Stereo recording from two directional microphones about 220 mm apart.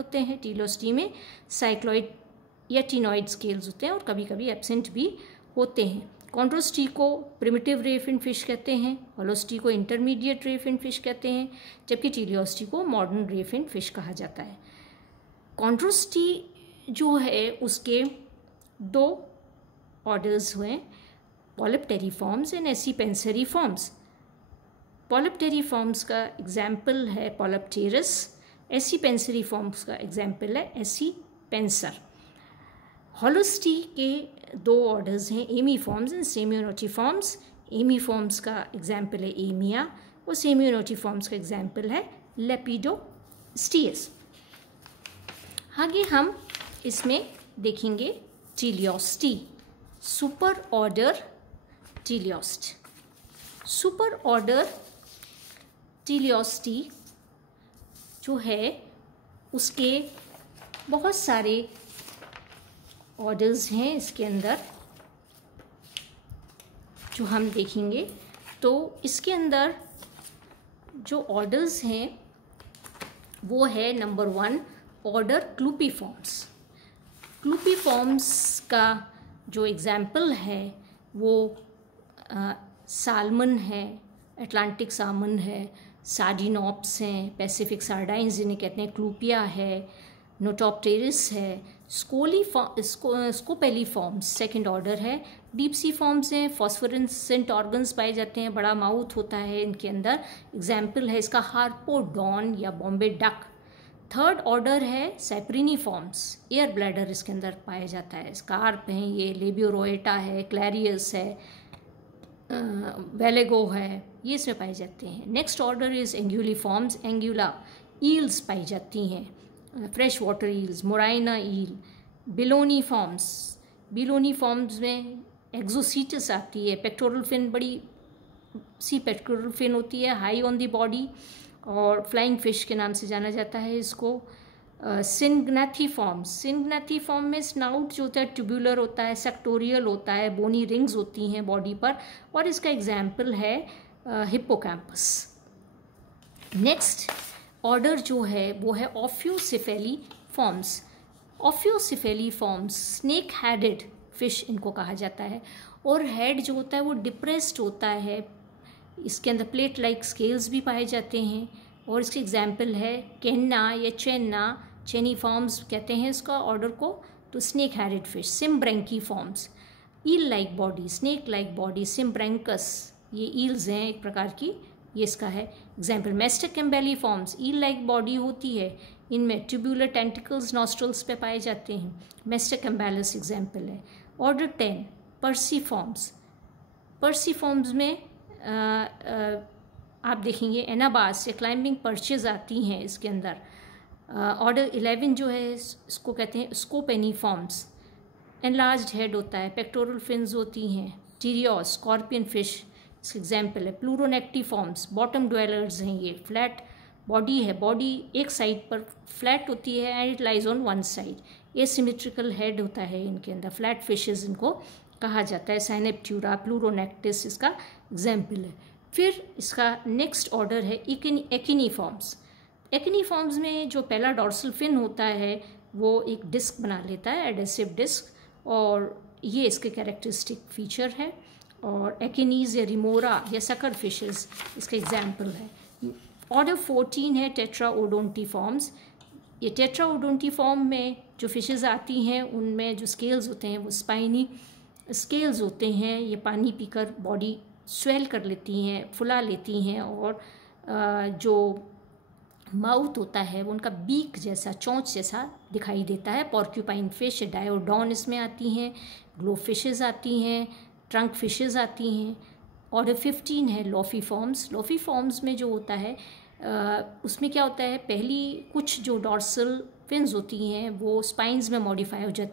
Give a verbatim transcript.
होते हैं टीलोस्टी में साइक्लॉइड या टीनॉइड स्केल्स होते हैं और कभी कभी एब्सेंट भी होते हैं। कॉन्ड्रोस्टी को प्रिमिटिव रे फिन फिश कहते हैं, होलोस्टी को इंटरमीडिएट रे फिन फिश कहते हैं, जबकि टीलियोस्टी को मॉडर्न रे फिन फिश कहा जाता है। कॉन्ड्रोस्टी जो है उसके दो ऑर्डर्स हुए, पॉलिप्टेरिफॉर्म्स एंड एसिपेंसेरिफॉर्म्स। पॉलिप्टेरिफॉर्म्स का एग्जाम्पल है पॉलिप्टेरस, एसिपेंसेरिफॉर्म्स का एग्जाम्पल है एसिपेंसर। होलोस्टी के दो ऑर्डर्स हैं, एमीफॉर्म्स एंड सेमियोनोटिफॉर्म्स। एमीफॉर्म्स का एग्जाम्पल है एमिया और सेमियोनोटिफॉर्म्स का एग्जाम्पल है लेपिडोस्टियस। आगे हम इसमें देखेंगे टीलियोस्टी, super order teleost. Super order टीलियोस्टी जो है उसके बहुत सारे ऑर्डर्स हैं इसके अंदर जो हम देखेंगे। तो इसके अंदर जो ऑर्डर्स हैं वो है नंबर वन ऑर्डर क्लूपीफॉर्म्स। क्लूपीफॉर्म्स का जो एग्जाम्पल है वो साल्मन है, अटलांटिक साल्मन है, सार्डिनॉप्स हैं, पैसिफिक सार्डाइन्स जिन्हें कहते हैं, क्लूपिया है, नोटोप्टेरिस है, स्कोली स्कोपेलिफॉर्म्स सेकेंड ऑर्डर है, डीप सी फॉर्म्स हैं, फॉस्फोरेसेंट ऑर्गन्स पाए जाते हैं, बड़ा माउथ होता है इनके अंदर, एग्जाम्पल है इसका हार्पोडॉन या बॉम्बे डक। थर्ड ऑर्डर है सैप्रिनिफॉर्म्स, एयर ब्लैडर इसके अंदर पाया जाता है, स्कार्प हैं ये, लेबियोरोएटा है, क्लैरियस है, वेलेगो है, ये इसमें पाए जाते हैं। नेक्स्ट ऑर्डर इज एंग्यूलिफॉर्म्स, एंग्यूला ईल्स पाई जाती हैं, फ्रेश वाटर ईल्स, मोराइना ईल। बिलोनी फॉर्म्स, बिलोनी फॉर्म्स में एक्सोसीटस आती है, पेक्टोरल फिन बड़ी सी पेक्टोरल फिन होती है, हाई ऑन द बॉडी और फ्लाइंग फिश के नाम से जाना जाता है इसको। सिंग्नैथी फॉर्म्स, सिंग्नैथी फॉर्म में स्नाउट जो होता है ट्यूबुलर होता है, सेक्टोरियल होता है, बोनी रिंग्स होती हैं बॉडी पर, और इसका एग्जाम्पल है हिप्पोकैम्पस। नेक्स्ट ऑर्डर जो है वो है ऑफ्यूसिफेली forms. ऑफ्यूसिफेली forms snake headed fish इनको कहा जाता है, और हेड जो होता है वो डिप्रेस्ड होता है, इसके अंदर प्लेट लाइक स्केल्स भी पाए जाते हैं, और इसके एग्जाम्पल है केन्ना या चेन्ना, चेनी फॉर्म्स कहते हैं इसका ऑर्डर को, तो स्नेक हेडेड फिश। सिम्ब्रेंकी फॉर्म्स, ईल like body, snake like body, सिम्ब्रेंकस, ये ईल्स हैं एक प्रकार की, ये इसका है एग्जाम्पल। मेस्टेकेम्बेली फॉर्म्स, ईल लाइक बॉडी होती है, इनमें ट्यूबुलर टेंटिकल्स नॉस्ट्रल्स पे पाए जाते हैं, मेस्टेकेम्बेलस एग्जाम्पल है। ऑर्डर टेन पर्सीफॉर्म्स, पर्सीफॉर्म्स में आ, आ, आप देखेंगे एनाबास या क्लाइंबिंग पर्चेज आती हैं इसके अंदर। ऑर्डर इलेवन जो है इसको कहते हैं स्कोपेनिफॉर्म्स, एनलार्ज्ड हेड होता है, पेक्टोरल फिन्स होती हैं। टीरियोस, स्कॉर्पियन फिश इसका एग्जाम्पल है। प्लूरोनेक्टिफॉर्म्स, बॉटम ड्वेलर्स हैं ये, फ्लैट बॉडी है, बॉडी एक साइड पर फ्लैट होती है and it lies on one side. Asymmetrical head होता है इनके अंदर, फ्लैट फिशेज इनको कहा जाता है। साइनेप्ट्यूरा, प्लूरोनेक्टिस इसका एग्जाम्पल है। फिर इसका नेक्स्ट ऑर्डर है एकिनीफॉर्म्स। एकिनीफॉर्म्स में जो पहला डॉर्सल फिन होता है वो एक डिस्क बना लेता है, एडेसिव डिस्क, और ये इसके कैरेक्टरिस्टिक फीचर है। और एकिनीज या रिमोरा या सकर फिशेस इसका एग्जाम्पल है। ऑर्डर फोर्टीन है टेट्राओडोंटिफॉर्म्स। ये टेट्राओडोंटिफॉर्म में जो फिशेस आती हैं उनमें जो स्केल्स होते हैं वो स्पाइनी स्केल्स होते हैं, ये पानी पीकर बॉडी स्वेल कर लेती हैं, फुला लेती हैं, और जो माउथ होता है वो उनका बीक जैसा, चोंच जैसा दिखाई देता है। पॉर्क्यूपाइन फिश, डायोडॉन इसमें आती हैं, ग्लो फिशेस आती हैं, ट्रंक फिशेस आती हैं। ऑर्डर फिफ्टीन है लॉफीफॉर्म्स। लॉफीफॉर्म्स में जो होता है आ, उसमें क्या होता है, पहली कुछ जो डॉर्सल फिन्स होती हैं वो स्पाइन्स में मॉडिफाई हो जाती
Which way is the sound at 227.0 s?
50° right (ahead or behind).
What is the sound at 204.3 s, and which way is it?
A woman's voice, 50° right (ahead or behind).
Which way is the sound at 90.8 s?
50° right (ahead or behind).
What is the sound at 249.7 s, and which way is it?
Speech, 50° right (ahead or behind).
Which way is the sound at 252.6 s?
50° right (ahead or behind).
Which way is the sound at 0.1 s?
50° right (ahead or behind).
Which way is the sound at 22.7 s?
50° right (ahead or behind).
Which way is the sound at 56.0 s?
50° right (ahead or behind).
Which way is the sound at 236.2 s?
50° right (ahead or behind).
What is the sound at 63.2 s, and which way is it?
Speech, 45° right (ahead or behind).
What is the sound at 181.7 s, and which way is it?
A woman's voice, 50° right (ahead or behind).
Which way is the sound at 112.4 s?
50° right (ahead or behind).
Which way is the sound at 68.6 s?
50° right (ahead or behind).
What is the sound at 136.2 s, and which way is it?
A woman's voice, 50° right (ahead or behind).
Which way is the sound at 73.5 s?
50° right (ahead or behind).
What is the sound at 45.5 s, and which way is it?
A woman's voice, 50° right (ahead or behind).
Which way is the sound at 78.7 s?
50° right (ahead or behind).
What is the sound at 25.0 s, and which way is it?
A woman's voice, 50° right (ahead or behind).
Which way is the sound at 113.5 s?
50° right (ahead or behind).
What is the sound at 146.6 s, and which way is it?
A woman's voice, 50° right (ahead or behind).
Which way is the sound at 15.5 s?
50° right (ahead or behind).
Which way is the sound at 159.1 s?
50° right (ahead or behind).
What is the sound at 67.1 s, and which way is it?
Speech, 50° right (ahead or behind).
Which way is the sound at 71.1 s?
50° right (ahead or behind).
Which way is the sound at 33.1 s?
50° right (ahead or behind).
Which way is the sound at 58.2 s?
50° right (ahead or behind).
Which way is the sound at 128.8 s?
50° right (ahead or behind).